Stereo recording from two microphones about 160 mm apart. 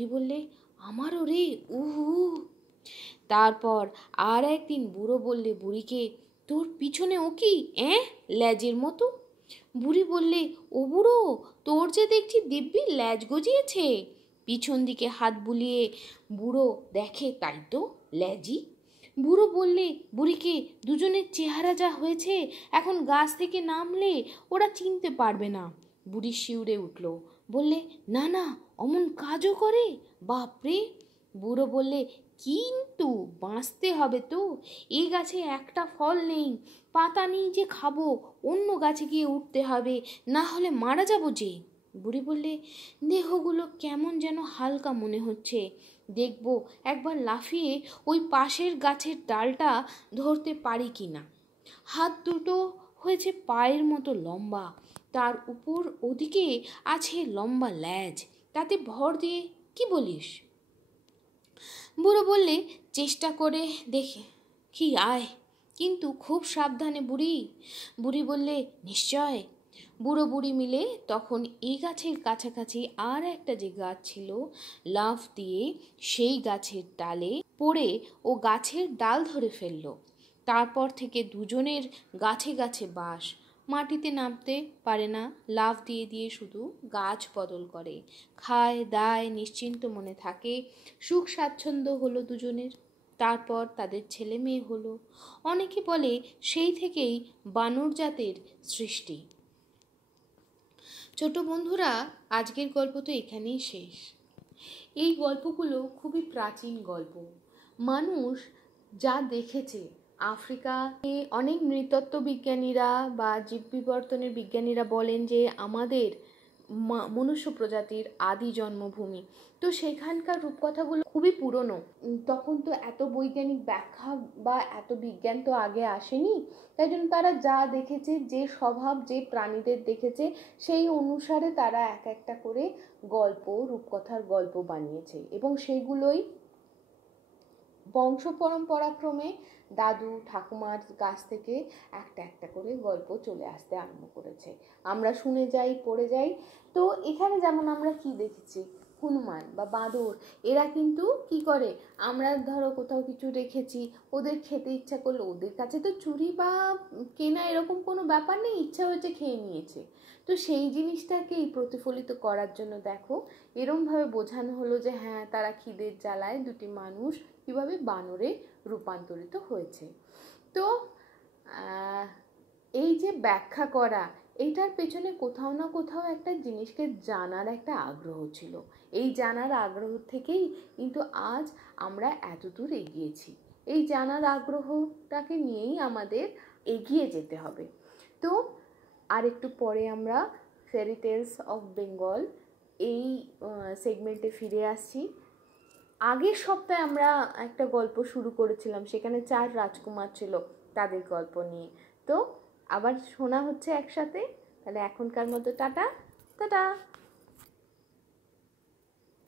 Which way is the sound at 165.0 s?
15° right (ahead or behind).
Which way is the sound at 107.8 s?
5° right (ahead or behind).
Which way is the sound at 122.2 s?
35° right (ahead or behind).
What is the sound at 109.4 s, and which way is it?
A woman's voice, centre (ahead or behind).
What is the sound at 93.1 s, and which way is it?
Speech, 5° left (ahead or behind).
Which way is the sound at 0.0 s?
Centre (ahead or behind).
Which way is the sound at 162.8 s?
15° right (ahead or behind).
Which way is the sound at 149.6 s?
30° right (ahead or behind).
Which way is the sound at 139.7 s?
25° right (ahead or behind).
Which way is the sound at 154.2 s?
20° right (ahead or behind).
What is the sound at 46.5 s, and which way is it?
A woman's voice, 5° right (ahead or behind).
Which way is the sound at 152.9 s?
55° right (ahead or behind).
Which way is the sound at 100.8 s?
Centre (ahead or behind).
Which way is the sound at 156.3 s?
55° right (ahead or behind).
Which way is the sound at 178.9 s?
20° right (ahead or behind).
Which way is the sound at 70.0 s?
5° left (ahead or behind).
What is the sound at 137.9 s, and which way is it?
A woman's voice, 25° right (ahead or behind).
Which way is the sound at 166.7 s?
30° right (ahead or behind).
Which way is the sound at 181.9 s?
15° right (ahead or behind).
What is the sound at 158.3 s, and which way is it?
A woman's voice, 50° right (ahead or behind).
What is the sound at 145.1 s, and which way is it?
Speech, 15° right (ahead or behind).